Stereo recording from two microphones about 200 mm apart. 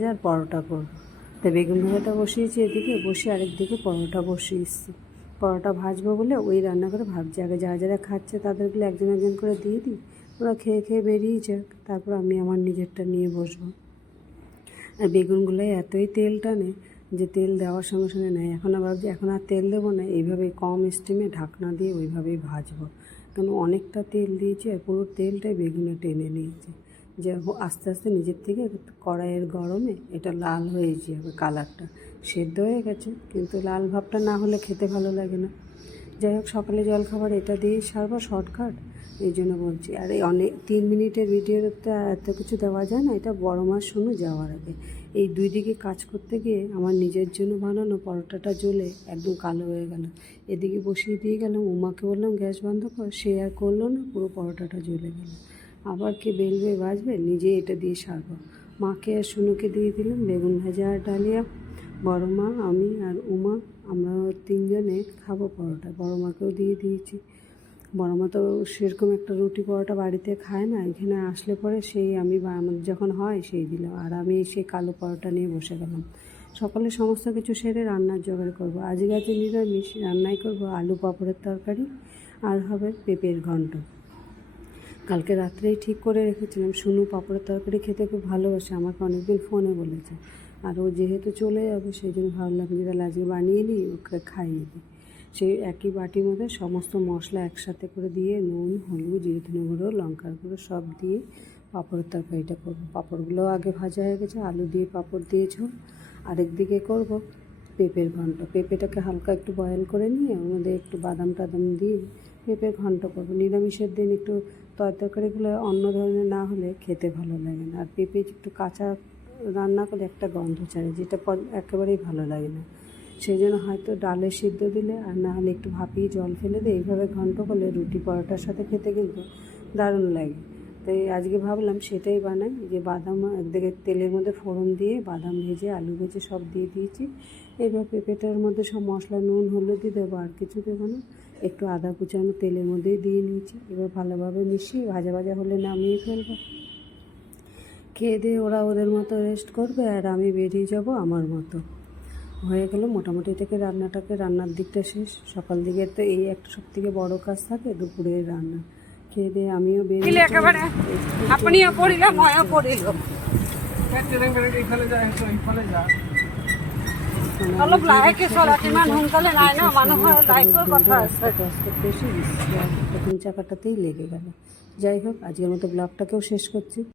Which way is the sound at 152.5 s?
15° left (ahead or behind).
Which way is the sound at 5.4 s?
15° left (ahead or behind).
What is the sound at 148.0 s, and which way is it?
A woman's voice, 15° left (ahead or behind).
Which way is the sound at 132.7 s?
10° left (ahead or behind).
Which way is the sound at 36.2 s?
10° left (ahead or behind).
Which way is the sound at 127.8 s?
10° left (ahead or behind).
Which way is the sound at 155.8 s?
10° left (ahead or behind).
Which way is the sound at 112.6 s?
15° left (ahead or behind).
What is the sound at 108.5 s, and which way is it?
Speech, 15° left (ahead or behind).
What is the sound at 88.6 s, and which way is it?
Speech, 10° left (ahead or behind).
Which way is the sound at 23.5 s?
15° left (ahead or behind).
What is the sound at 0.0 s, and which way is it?
A woman's voice, 5° left (ahead or behind).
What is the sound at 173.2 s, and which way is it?
Speech, 15° left (ahead or behind).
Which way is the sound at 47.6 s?
5° right (ahead or behind).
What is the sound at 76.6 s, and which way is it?
A woman's voice, 10° left (ahead or behind).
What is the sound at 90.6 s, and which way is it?
Speech, 10° left (ahead or behind).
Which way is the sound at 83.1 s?
10° left (ahead or behind).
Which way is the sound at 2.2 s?
10° left (ahead or behind).